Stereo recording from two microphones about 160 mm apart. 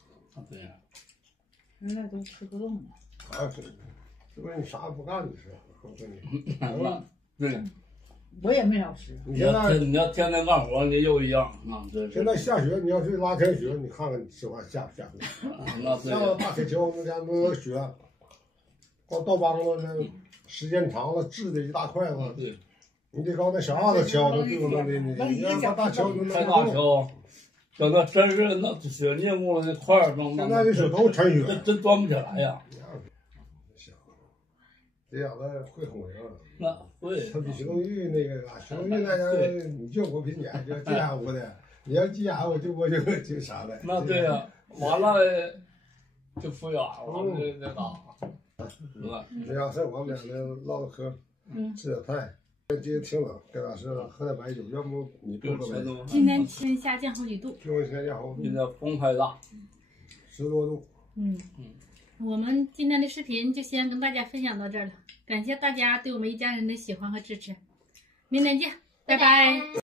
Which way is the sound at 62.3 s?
40° right (ahead or behind).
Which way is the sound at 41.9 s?
5° left (ahead or behind).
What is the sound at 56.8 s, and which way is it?
A woman's voice, 40° right (ahead or behind).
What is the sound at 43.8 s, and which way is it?
A man's voice, 10° right (ahead or behind).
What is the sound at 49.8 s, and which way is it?
Speech, 10° left (ahead or behind).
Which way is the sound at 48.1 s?
10° left (ahead or behind).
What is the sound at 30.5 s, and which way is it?
Speech, centre (ahead or behind).